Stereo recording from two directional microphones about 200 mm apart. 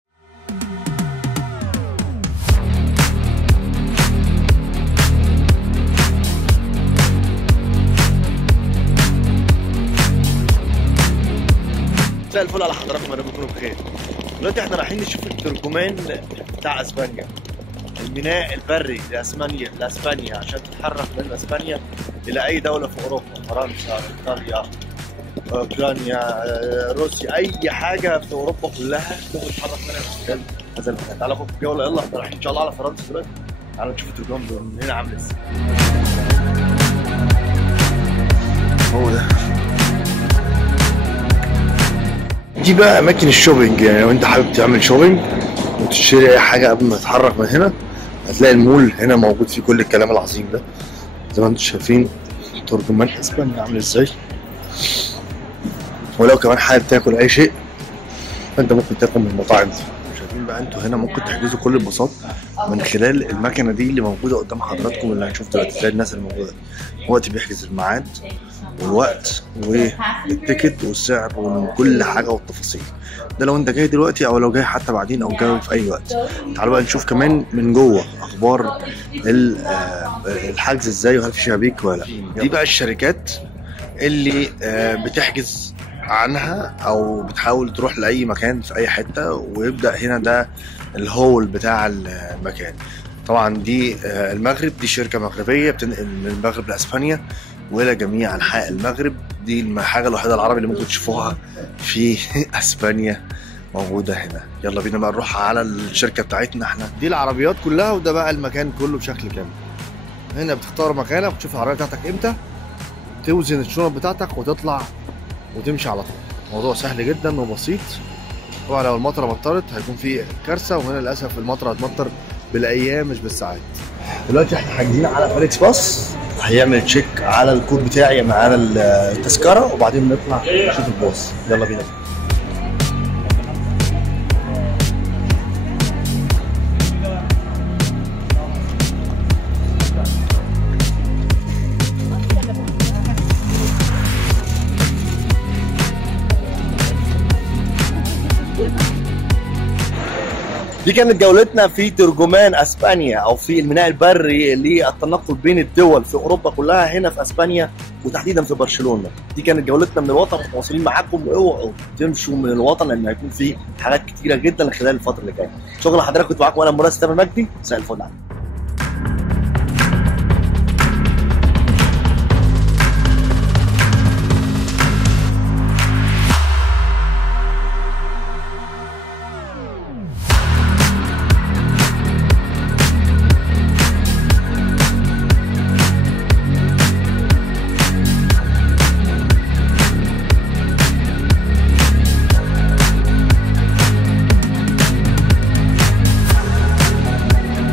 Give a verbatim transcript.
مساء الفل على حضراتكم، انا بكونوا بخير. دلوقتي احنا رايحين نشوف الترجمان بتاع اسبانيا، الميناء البري لاسبانيا لاسبانيا عشان تتحرك من اسبانيا الى اي دوله في اوروبا، فرنسا، ايطاليا، اوكرانيا، روسيا، اي حاجه في اوروبا كلها تقدر تتحرك منها في خلال هذا المكان. تعالوا ناخد جوله، يلا احنا رايحين ان شاء الله على فرنسا دلوقتي. تعالوا نشوف الترجمان من هنا عامل ازاي. هو ده دي بقى اماكن الشوبينج، يعني لو انت حابب تعمل شوبينج وتشتري اي حاجه قبل ما تتحرك من هنا هتلاقي المول هنا موجود فيه كل الكلام العظيم ده. زي ما انتم شايفين ترجمان اسبانيا عامل ازاي. ولو كمان حابب تاكل اي شيء فانت ممكن تاكل من المطاعم دي. شايفين بقى انتوا هنا ممكن تحجزوا كل الباصات من خلال المكنه دي اللي موجوده قدام حضراتكم، اللي هنشوف دلوقتي زي الناس اللي موجوده وقت بيحجز الميعاد والوقت والتيكت والسعر وكل حاجه والتفاصيل. ده لو انت جاي دلوقتي او لو جاي حتى بعدين او جاي في اي وقت. تعالوا بقى نشوف كمان من جوه اخبار الحجز ازاي وهل في شبابيك ولا لا. دي بقى الشركات اللي بتحجز عنها او بتحاول تروح لاي مكان في اي حته، ويبدا هنا ده الهول بتاع المكان. طبعا دي المغرب، دي شركه مغربيه بتنقل من المغرب لاسبانيا والى جميع انحاء المغرب. دي الحاجه الوحيده العربي اللي ممكن تشوفوها في اسبانيا موجوده هنا. يلا بينا بقى نروح على الشركه بتاعتنا احنا. دي العربيات كلها وده بقى المكان كله بشكل كامل. هنا بتختار مكانك وتشوف العربيه بتاعتك امتى، توزن الشنط بتاعتك وتطلع وتمشي على طول. موضوع سهل جدا وبسيط. طبعا لو المطره مطرت هيكون في كارثه، وهنا للاسف المطره هتمطر بالايام مش بالساعات. دلوقتي احنا حاجزين على فاليكس باص، هيعمل تشيك على الكود بتاعي معانا التذكره وبعدين نطلع نشوف الباص. يلا بينا. دي كانت جولتنا في ترجمان اسبانيا او في الميناء البري للتنقل بين الدول في اوروبا كلها، هنا في اسبانيا وتحديدا في برشلونه. دي كانت جولتنا من الوطن، متواصلين معاكم، واوعوا تمشوا من الوطن لان هيكون في حاجات كتيره جدا خلال الفتره اللي جايه. شكرا لحضرتك، كنت معاكم انا مراسل تامر مجدي. مساء الفل عليكم.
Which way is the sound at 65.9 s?
Centre (ahead or behind).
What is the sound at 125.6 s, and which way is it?
Speech, 5° left (ahead or behind).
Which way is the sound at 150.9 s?
10° left (ahead or behind).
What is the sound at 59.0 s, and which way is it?
Speech, 5° right (ahead or behind).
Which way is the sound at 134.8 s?
Centre (ahead or behind).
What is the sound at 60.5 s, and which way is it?
A man's voice, 10° left (ahead or behind).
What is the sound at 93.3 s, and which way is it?
Speech, centre (ahead or behind).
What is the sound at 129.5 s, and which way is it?
Speech, 20° left (ahead or behind).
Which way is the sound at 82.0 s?
5° right (ahead or behind).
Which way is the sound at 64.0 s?
15° right (ahead or behind).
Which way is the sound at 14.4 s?
Centre (ahead or behind).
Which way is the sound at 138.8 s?
Centre (ahead or behind).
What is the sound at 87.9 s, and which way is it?
Speech, 5° right (ahead or behind).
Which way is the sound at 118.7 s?
Centre (ahead or behind).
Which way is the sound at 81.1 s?
15° left (ahead or behind).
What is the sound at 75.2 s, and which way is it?
Speech, centre (ahead or behind).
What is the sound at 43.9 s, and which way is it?
Speech, centre (ahead or behind).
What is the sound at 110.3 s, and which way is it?
Speech, centre (ahead or behind).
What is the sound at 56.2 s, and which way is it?
Speech, 5° right (ahead or behind).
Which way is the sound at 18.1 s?
Centre (ahead or behind).